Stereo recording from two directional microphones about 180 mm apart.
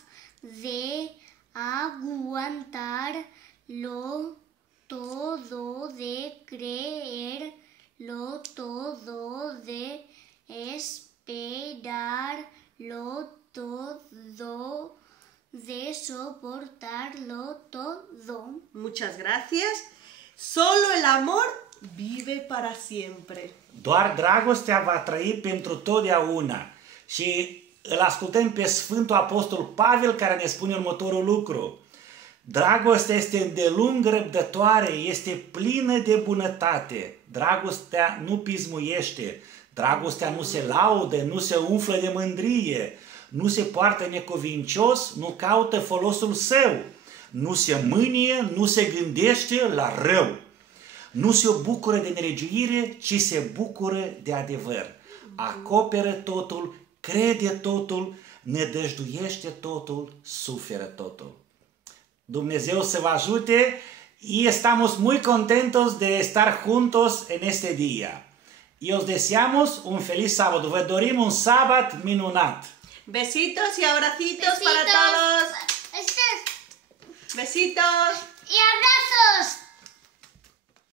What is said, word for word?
de aguantarlo todo, de creerlo todo, de esperarlo todo, de soportarlo todo. Muchas gracias. Solo el amor vive para siempre. Doar dragostea va trăi pentru totdeauna. Și îl ascultăm pe Sfântul Apostol Pavel care ne spune următorul lucru. Dragostea este îndelung răbdătoare, este plină de bunătate. Dragostea nu pismuiește. Dragostea nu se laudă, nu se umflă de mândrie, nu se poartă necuvincios, nu caută folosul său, nu se mânie, nu se gândește la rău, nu se bucură de nelegiuire, ci se bucură de adevăr. Acoperă totul, crede totul, nădăjduiește totul, suferă totul. Dumnezeu să vă ajute y estamos muy contentos de estar juntos en este día. Y os deseamos un feliz sábado. Vă dorim un sabat minunat. Besitos y abracitos Besitos. para todos. Besitos. Besitos. Y abrazos.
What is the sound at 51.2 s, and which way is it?
Speech, 15° right (ahead or behind).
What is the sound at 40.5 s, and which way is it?
Speech, 15° right (ahead or behind).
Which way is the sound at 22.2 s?
25° left (ahead or behind).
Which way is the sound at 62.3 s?
15° right (ahead or behind).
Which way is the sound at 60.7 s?
15° right (ahead or behind).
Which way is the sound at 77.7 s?
25° left (ahead or behind).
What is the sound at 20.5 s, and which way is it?
Speech, 25° left (ahead or behind).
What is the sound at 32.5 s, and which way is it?
A man's voice, 15° right (ahead or behind).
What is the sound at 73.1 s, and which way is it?
A woman's voice, 25° left (ahead or behind).